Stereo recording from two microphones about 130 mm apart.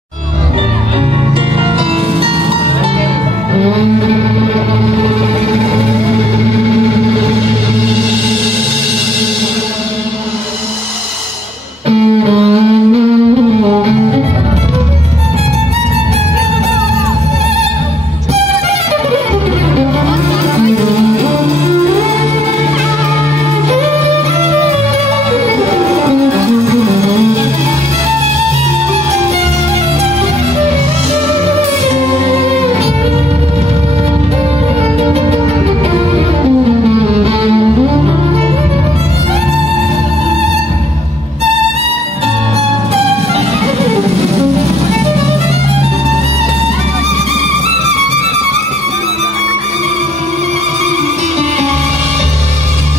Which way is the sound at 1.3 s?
45° right (ahead or behind).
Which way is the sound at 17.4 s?
55° right (ahead or behind).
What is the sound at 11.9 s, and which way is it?
Music, 50° right (ahead or behind).